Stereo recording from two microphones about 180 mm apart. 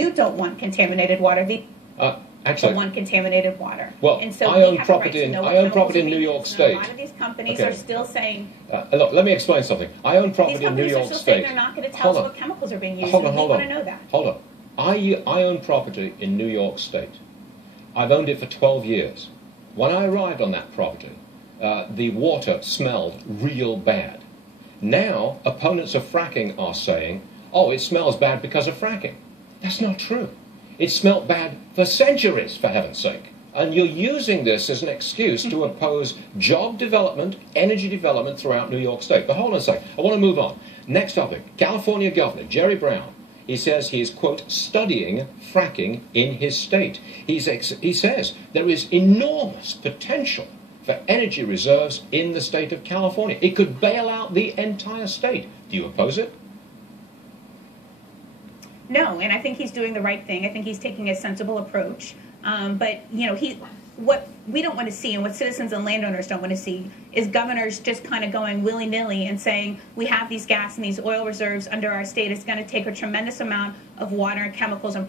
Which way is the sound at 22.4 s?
35° left (ahead or behind).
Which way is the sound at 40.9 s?
35° left (ahead or behind).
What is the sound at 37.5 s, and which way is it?
Speech, 35° left (ahead or behind).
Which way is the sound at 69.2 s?
45° left (ahead or behind).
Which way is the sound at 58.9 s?
35° left (ahead or behind).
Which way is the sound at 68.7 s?
5° right (ahead or behind).